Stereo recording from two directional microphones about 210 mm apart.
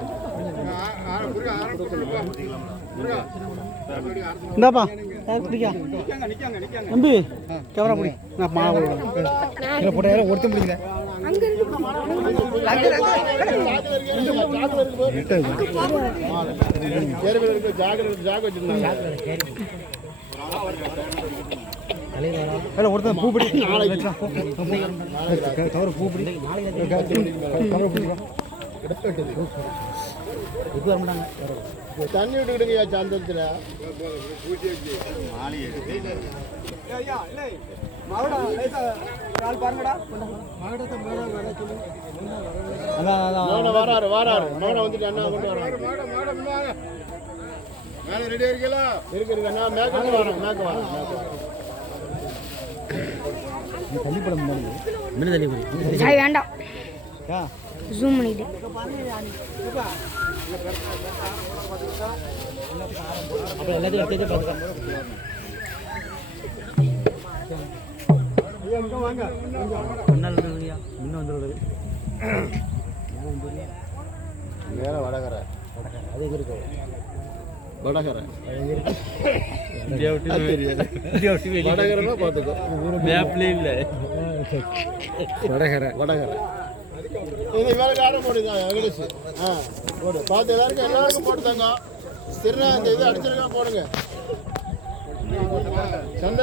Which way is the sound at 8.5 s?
55° right (ahead or behind).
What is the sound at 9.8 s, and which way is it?
Speech, 40° right (ahead or behind).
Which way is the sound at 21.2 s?
55° right (ahead or behind).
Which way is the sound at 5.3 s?
35° right (ahead or behind).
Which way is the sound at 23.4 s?
30° right (ahead or behind).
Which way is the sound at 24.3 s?
50° right (ahead or behind).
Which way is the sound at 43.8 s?
30° right (ahead or behind).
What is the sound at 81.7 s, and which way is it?
Speech, 60° right (ahead or behind).